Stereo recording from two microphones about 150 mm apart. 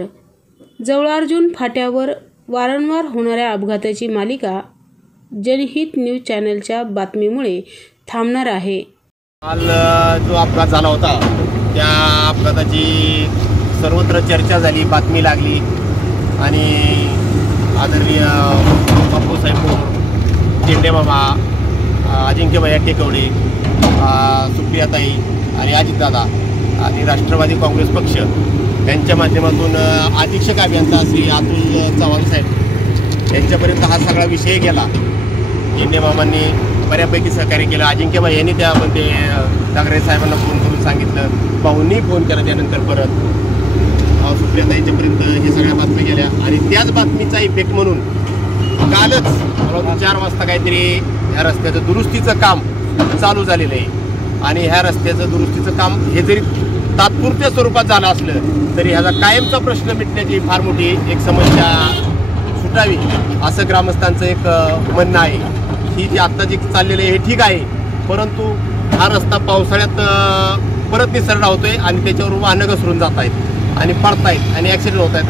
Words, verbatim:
जवळार्जुन फाट्यावर वारंवार होणाऱ्या अपघाताची मालिका जनहित न्यूज चॅनलच्या बातमीमुळे थांबणार आहे। काल जो अपघात झाला होता त्या अपघाताची सर्वत्र चर्चा झाली, बातमी लागली आणि आदरणीय बापूसाहेब टेंडे मामा, अजिंक्य भैया टेकवडे, सुप्रियाताई आणि अजितदादा आणि राष्ट्रवादी काँग्रेस पक्ष यांच्या माध्यमातून अधीक्षक अभियंता श्री अतुल चव्हाण साहेब यांच्यापर्यंत हा सगळा विषय गेला। टेंडे मामांनी बऱ्यापैकी सहकार्य केलं, अजिंक्य भाई यांनी त्यामध्ये ठाकरे साहेबांना फोन करून सांगितलं, भाऊंनी फोन केला त्यानंतर परत सुप्रियाताईंच्यापर्यंत हे सगळ्या बातम्या गेल्या आणि त्याच बातमीचा इफेक्ट म्हणून कालच चार वाजता काहीतरी ह्या रस्त्याचं दुरुस्तीचं काम चालू झालेलं आहे आणि ह्या रस्त्याचं दुरुस्तीचं काम हे जरी तात्पुरत्या स्वरूपात झालं असलं तरी ह्याचा कायमचा प्रश्न मिटण्याची फार मोठी एक समस्या सुटावी असं ग्रामस्थांचं एक म्हणणं आहे। ही जी आत्ता जी चाललेलं आहे हे ठीक आहे, परंतु हा रस्ता पावसाळ्यात परत निसरडा होतोय आणि त्याच्यावर वाहनं घसरून जात आहेत आणि पडत आहेत आणि ॲक्सिडेंट होत आहेत।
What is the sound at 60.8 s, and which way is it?
Speech, 10° right (ahead or behind).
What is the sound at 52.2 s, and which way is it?
Speech, 15° right (ahead or behind).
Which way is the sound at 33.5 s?
90° left.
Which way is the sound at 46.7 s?
75° right (ahead or behind).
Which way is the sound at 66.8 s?
15° right (ahead or behind).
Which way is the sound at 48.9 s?
45° right (ahead or behind).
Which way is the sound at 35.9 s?
25° left (ahead or behind).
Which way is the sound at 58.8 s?
15° right (ahead or behind).